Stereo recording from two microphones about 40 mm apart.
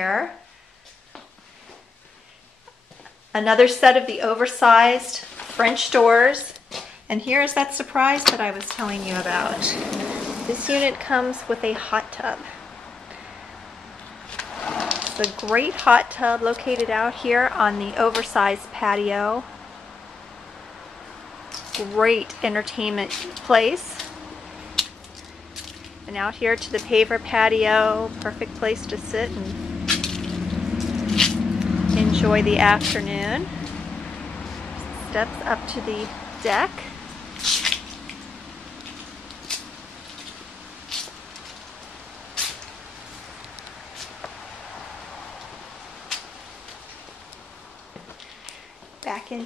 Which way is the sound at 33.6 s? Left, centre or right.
Left.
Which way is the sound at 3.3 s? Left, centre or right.
Centre.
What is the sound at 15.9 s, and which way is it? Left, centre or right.
Speech, right.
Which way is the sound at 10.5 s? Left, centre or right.
Right.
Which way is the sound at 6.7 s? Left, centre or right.
Centre.